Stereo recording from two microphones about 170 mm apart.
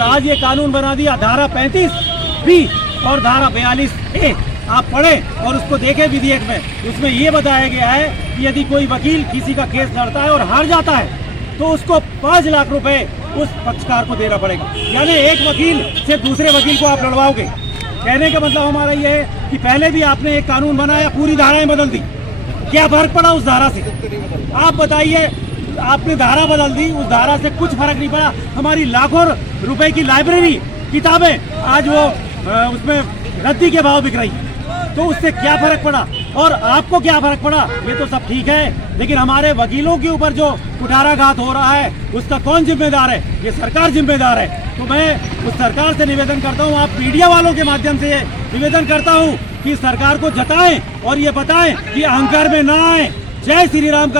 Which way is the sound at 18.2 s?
35° left (ahead or behind).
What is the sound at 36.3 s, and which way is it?
Speech, 30° left (ahead or behind).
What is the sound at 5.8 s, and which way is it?
Speech, 40° left (ahead or behind).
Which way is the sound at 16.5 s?
50° left (ahead or behind).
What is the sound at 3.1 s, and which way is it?
A man's voice, 30° left (ahead or behind).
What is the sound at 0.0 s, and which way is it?
A man's voice, 30° left (ahead or behind).